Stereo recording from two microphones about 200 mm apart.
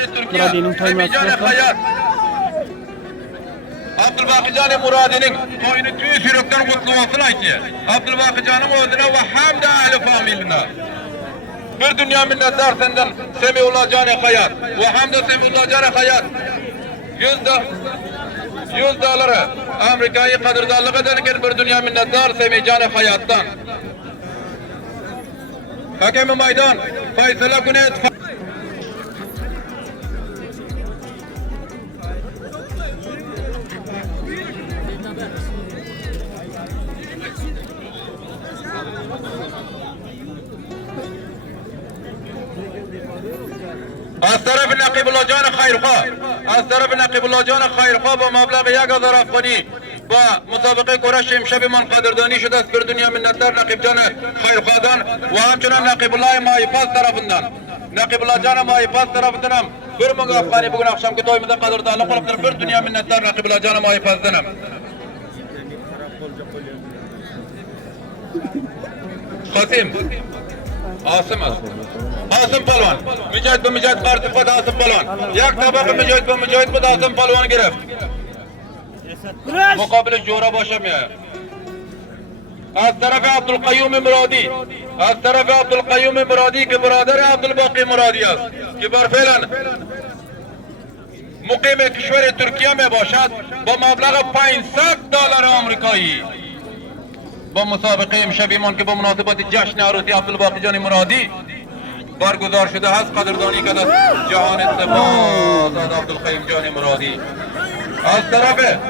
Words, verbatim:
Muradinin kaymasına Abdülbaki Can'ı Muradinin toyunu tüy sürükten kutlu olsun aytı. Abdülbaki Can'ın özüne ve hamd ahli familine. Bir dünya minnettar senden Semiullah Can'ı hayat. Ve hamd Semiullah Can'ı hayat. Yüzde yüz doları Amerika'yı kadırdarlık ederken bir dünya minnettar Semi Can'ı hayattan. Hakemi Maydan Faysala Günet الطرف نقيب الله جان خير خا الطرف نقيب الله جان خير خا با مبلغ یک هزار افغانی با مسابقه کره شمشب من قدردانی شده است بر دنیا منتدار نقیب جان خیر خادان و همچنان نقیب الله مایفاز طرفından نقیب الله جان مایفاز طرفından هم bir ming afgani bugün akşamki toyumuzda qadrdonlik qilib bir dünya minnatdor naqib الله جان mایفazdan ham Qasim Asım Asım Palvan Mücahit bu Mücahit karşı fada Asım Palvan yak tabakı Mücahit bu Mücahit bu da Asım Palvan'ı giref mukabele jora başamaya az tarafı Abdülkayyum Muradi az tarafı Abdülkayyum Muradi ki biraderi Abdülbaki Muradi az ki barfelan mukim kişveri Türkiye mi başad bu mablağı پانصد dolar Amerika'yı با مسابقه امشبیمان که با مناسبت جشن عروسی عبدالباقی جان مرادی برگزار شده هست قدردانی کرده جهان سپاس از عبدالقیم جان مرادی از طرف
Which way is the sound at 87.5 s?
35° right (ahead or behind).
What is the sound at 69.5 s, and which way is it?
A man's voice, 45° right (ahead or behind).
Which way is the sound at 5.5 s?
50° left (ahead or behind).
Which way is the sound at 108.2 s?
60° left (ahead or behind).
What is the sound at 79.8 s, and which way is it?
A man's voice, 25° right (ahead or behind).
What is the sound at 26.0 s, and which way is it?
A man's voice, 65° right (ahead or behind).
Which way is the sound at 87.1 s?
35° right (ahead or behind).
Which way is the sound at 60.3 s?
15° left (ahead or behind).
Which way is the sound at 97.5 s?
25° right (ahead or behind).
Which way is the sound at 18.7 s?
50° right (ahead or behind).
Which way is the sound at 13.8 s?
35° right (ahead or behind).